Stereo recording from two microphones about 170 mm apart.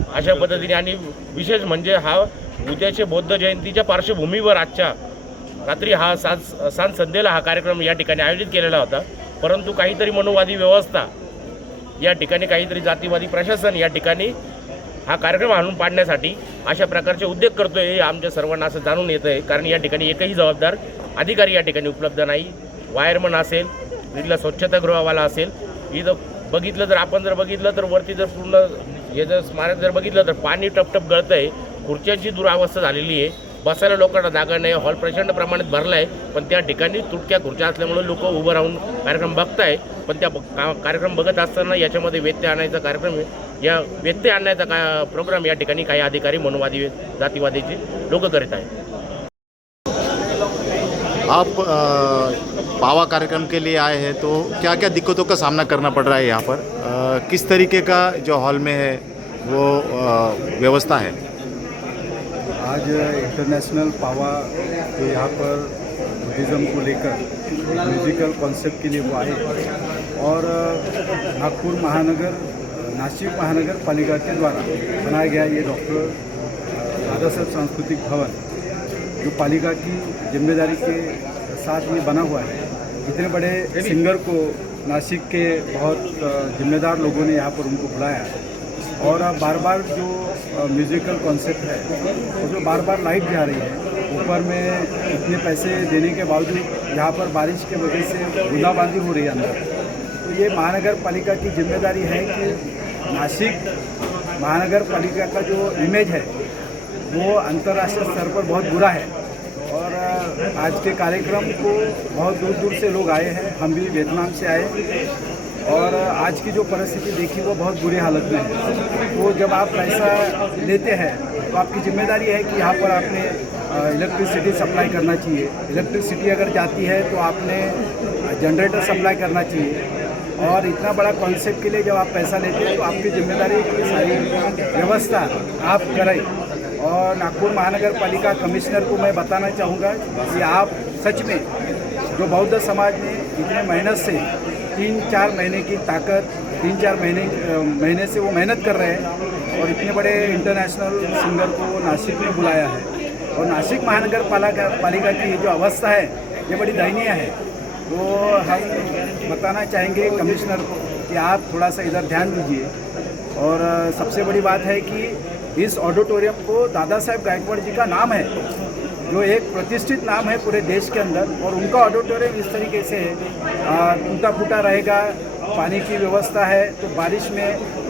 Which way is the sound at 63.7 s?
15° right (ahead or behind).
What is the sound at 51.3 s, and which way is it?
Speech, centre (ahead or behind).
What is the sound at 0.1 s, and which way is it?
Speech, 15° right (ahead or behind).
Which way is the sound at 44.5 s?
15° right (ahead or behind).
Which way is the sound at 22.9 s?
15° right (ahead or behind).